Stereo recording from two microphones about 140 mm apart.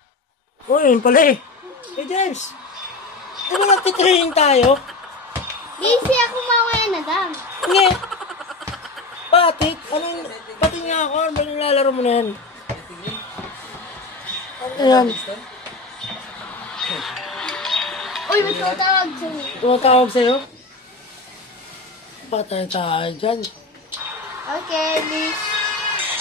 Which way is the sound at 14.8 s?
30° left (ahead or behind).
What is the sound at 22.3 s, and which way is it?
Speech, 45° left (ahead or behind).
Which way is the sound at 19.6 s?
45° left (ahead or behind).